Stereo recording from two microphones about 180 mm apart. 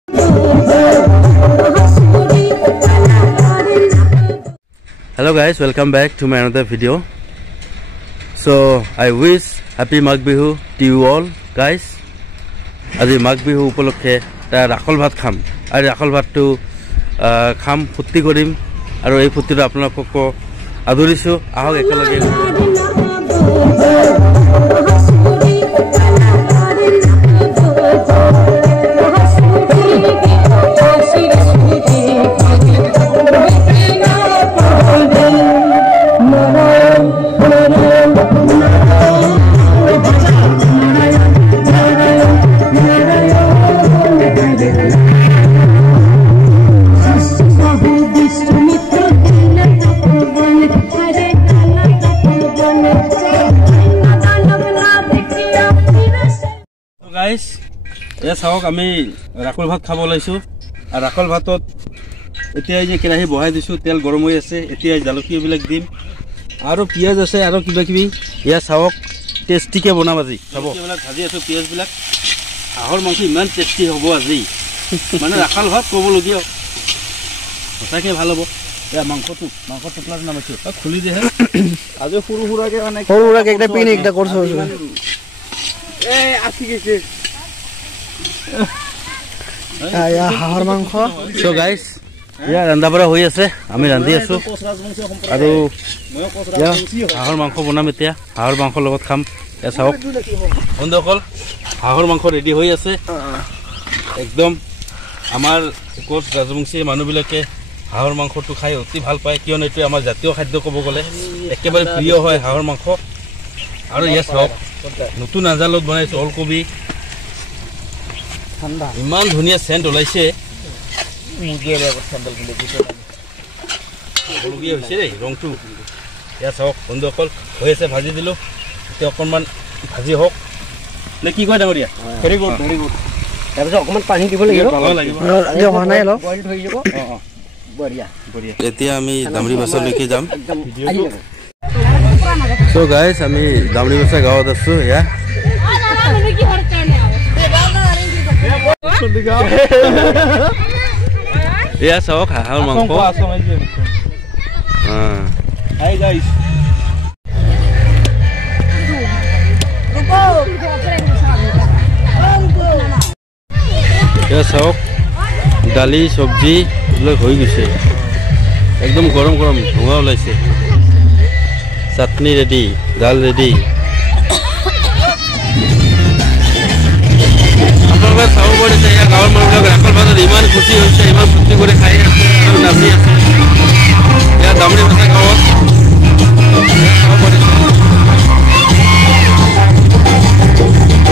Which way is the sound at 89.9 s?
5° left (ahead or behind).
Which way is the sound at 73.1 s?
10° right (ahead or behind).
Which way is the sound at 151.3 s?
75° right (ahead or behind).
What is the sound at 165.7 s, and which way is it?
Speech, 5° right (ahead or behind).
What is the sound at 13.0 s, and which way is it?
Speech, 10° right (ahead or behind).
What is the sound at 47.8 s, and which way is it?
Music, 20° left (ahead or behind).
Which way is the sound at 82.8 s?
10° left (ahead or behind).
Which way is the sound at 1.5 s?
20° left (ahead or behind).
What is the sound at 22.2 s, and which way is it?
Music, 30° left (ahead or behind).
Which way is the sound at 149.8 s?
25° left (ahead or behind).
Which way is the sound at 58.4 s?
10° right (ahead or behind).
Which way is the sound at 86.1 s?
20° left (ahead or behind).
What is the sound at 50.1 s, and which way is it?
Music, 45° left (ahead or behind).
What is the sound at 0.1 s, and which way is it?
Music, 35° left (ahead or behind).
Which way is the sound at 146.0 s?
35° left (ahead or behind).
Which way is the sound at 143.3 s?
15° right (ahead or behind).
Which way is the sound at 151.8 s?
Centre (ahead or behind).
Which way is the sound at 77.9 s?
40° right (ahead or behind).